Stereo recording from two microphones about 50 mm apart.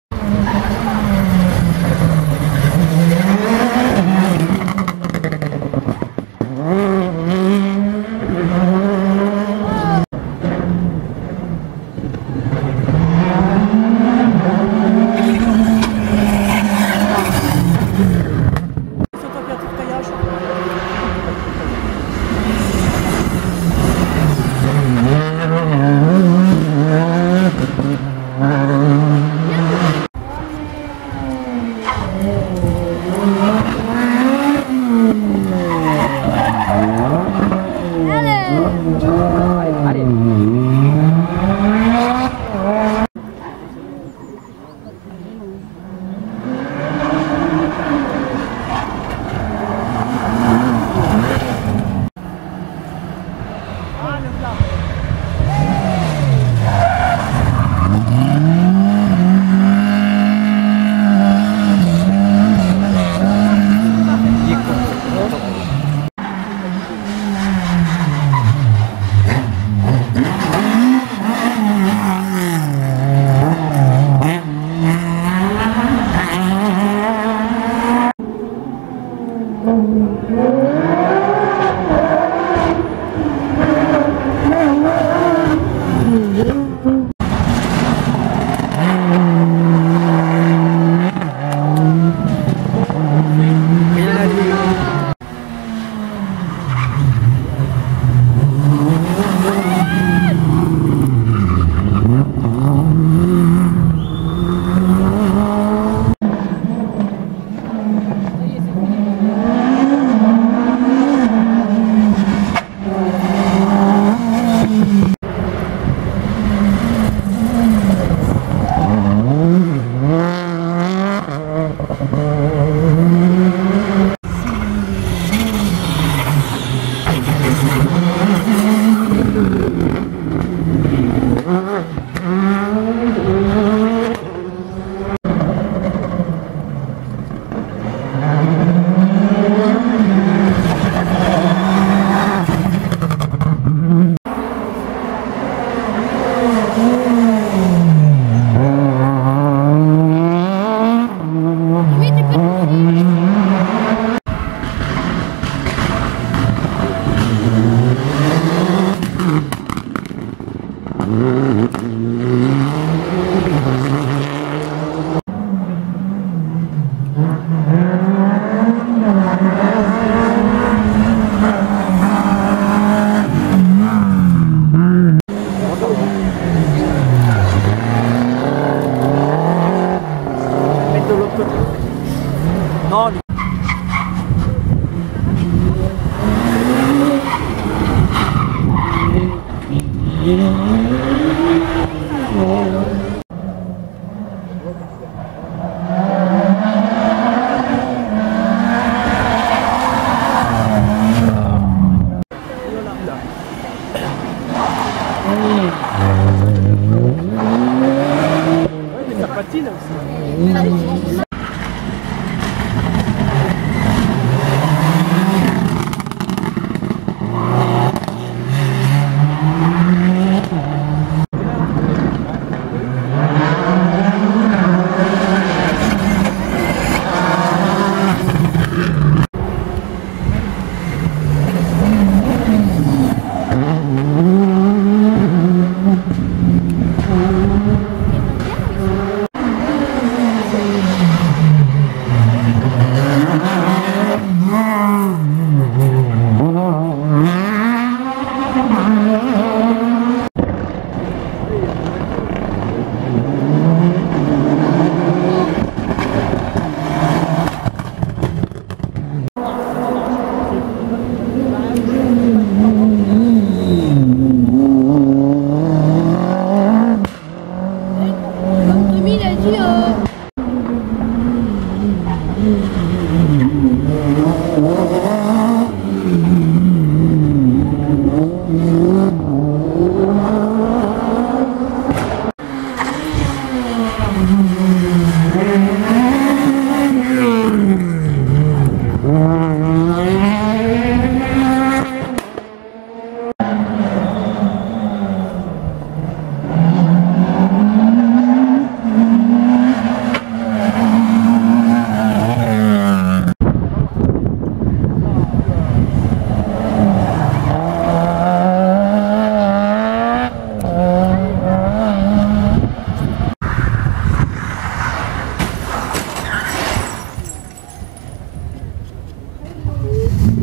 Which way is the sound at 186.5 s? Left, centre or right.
Centre.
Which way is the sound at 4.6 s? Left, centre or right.
Centre.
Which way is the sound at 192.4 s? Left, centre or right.
Centre.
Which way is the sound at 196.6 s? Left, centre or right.
Centre.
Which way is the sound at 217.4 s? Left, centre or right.
Centre.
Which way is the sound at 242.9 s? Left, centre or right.
Centre.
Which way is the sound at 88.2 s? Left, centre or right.
Centre.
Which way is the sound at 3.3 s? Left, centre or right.
Centre.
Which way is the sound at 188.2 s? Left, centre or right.
Centre.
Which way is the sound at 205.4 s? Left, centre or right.
Centre.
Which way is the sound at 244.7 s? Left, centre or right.
Centre.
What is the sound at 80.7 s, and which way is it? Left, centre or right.
Vehicle, centre.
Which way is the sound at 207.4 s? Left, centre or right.
Centre.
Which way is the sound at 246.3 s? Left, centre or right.
Centre.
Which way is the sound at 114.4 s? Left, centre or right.
Centre.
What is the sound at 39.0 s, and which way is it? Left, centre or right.
Vehicle, centre.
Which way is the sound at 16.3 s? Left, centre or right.
Centre.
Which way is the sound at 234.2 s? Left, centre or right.
Centre.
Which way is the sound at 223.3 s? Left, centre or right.
Centre.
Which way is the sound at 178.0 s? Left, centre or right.
Centre.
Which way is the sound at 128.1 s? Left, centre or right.
Centre.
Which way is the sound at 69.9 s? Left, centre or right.
Centre.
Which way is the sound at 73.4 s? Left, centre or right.
Centre.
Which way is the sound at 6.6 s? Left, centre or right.
Centre.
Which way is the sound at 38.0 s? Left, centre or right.
Left.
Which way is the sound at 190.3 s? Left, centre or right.
Centre.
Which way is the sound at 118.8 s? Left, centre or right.
Centre.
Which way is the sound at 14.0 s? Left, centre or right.
Centre.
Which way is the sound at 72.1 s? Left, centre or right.
Centre.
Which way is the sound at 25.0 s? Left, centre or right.
Centre.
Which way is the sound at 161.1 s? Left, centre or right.
Centre.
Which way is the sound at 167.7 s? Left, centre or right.
Centre.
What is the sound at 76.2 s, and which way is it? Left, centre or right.
Vehicle, centre.